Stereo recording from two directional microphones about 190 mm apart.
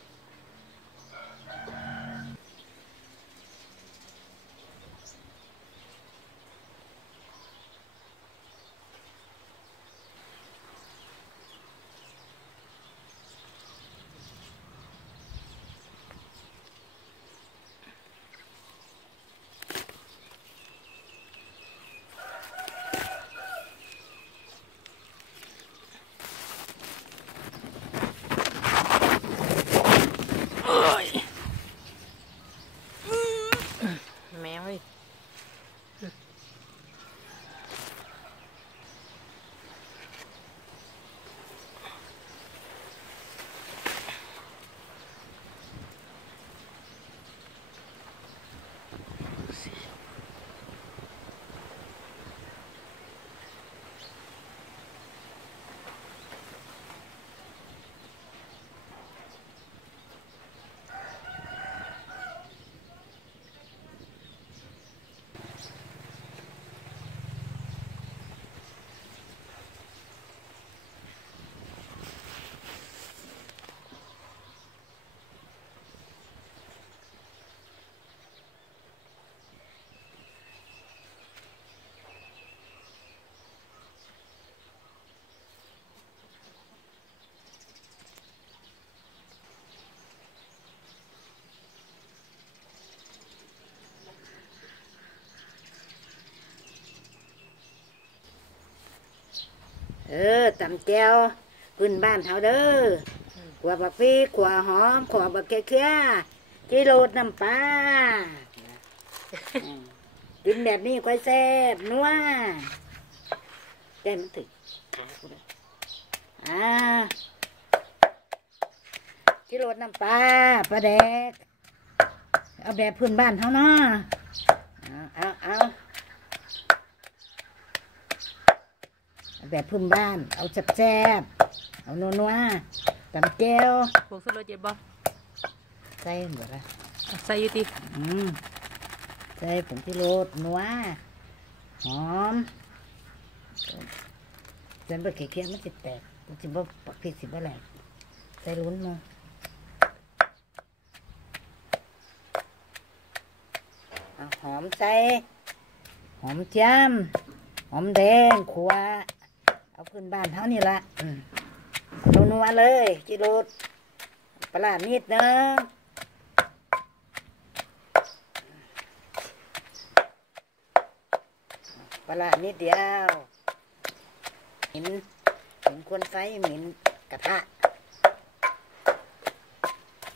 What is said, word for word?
เออตำแจ่วพื้นบ้านเขาเด้อขวบบักพริกขวบหอมขวบบักเขือกิโลน้ำปลากินแบบนี้ค่อยแซ่บนัวแก้มถึงขากูเลยอ่ากิโลน้ำปลาปลาแดกเอาแบบพื้นบ้านเขาเนาะเอาเอาแบบพื้นบ้านเอาแซ่บๆเอานัวๆตำแก้วพวกสโลเจ็บบ่ใส่หมดละใส่อยู่ทีอืมใส่ผงชูรสนัวหอมเส้นบะเขียวมันจะแตกมันจะบ่ปักพริกสิบ่แหลกใส่ลุ้นมั้งเอาหอมใส่หอมเจียมหอมแดงขัวเอาพื้นบ้านเท่านี้ละนัวๆเลยจิโรดปลานิดนึงปลานิดเดียวหมิ่นหมิ่นควนไฟหมิ่นกระทะ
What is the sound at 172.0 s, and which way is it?
Speech, 40° left (ahead or behind).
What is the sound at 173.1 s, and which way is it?
Chopping, centre (ahead or behind).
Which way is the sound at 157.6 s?
40° left (ahead or behind).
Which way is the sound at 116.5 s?
35° left (ahead or behind).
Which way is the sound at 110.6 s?
40° left (ahead or behind).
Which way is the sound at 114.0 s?
35° left (ahead or behind).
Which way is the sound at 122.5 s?
40° left (ahead or behind).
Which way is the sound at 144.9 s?
40° left (ahead or behind).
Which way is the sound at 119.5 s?
45° left (ahead or behind).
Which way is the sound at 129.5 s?
40° left (ahead or behind).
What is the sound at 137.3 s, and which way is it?
Speech, 10° right (ahead or behind).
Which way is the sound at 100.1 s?
45° left (ahead or behind).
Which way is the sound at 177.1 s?
40° left (ahead or behind).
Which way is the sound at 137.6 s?
10° left (ahead or behind).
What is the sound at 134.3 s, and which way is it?
Speech, 10° right (ahead or behind).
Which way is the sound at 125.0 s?
45° left (ahead or behind).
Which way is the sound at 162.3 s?
40° left (ahead or behind).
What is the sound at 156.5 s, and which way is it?
Speech, 40° left (ahead or behind).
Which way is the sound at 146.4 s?
40° left (ahead or behind).